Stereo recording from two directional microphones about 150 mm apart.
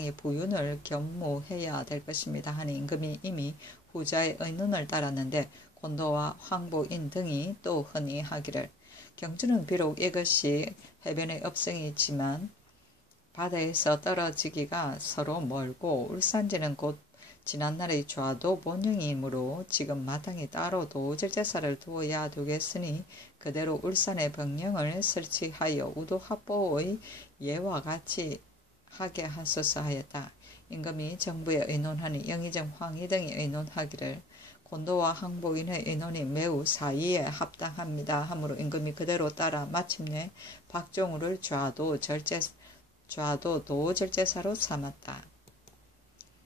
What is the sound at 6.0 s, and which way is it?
Speech, 20° left (ahead or behind).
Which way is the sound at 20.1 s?
15° left (ahead or behind).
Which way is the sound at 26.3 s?
20° left (ahead or behind).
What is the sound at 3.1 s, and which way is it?
Speech, 15° right (ahead or behind).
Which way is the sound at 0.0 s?
20° left (ahead or behind).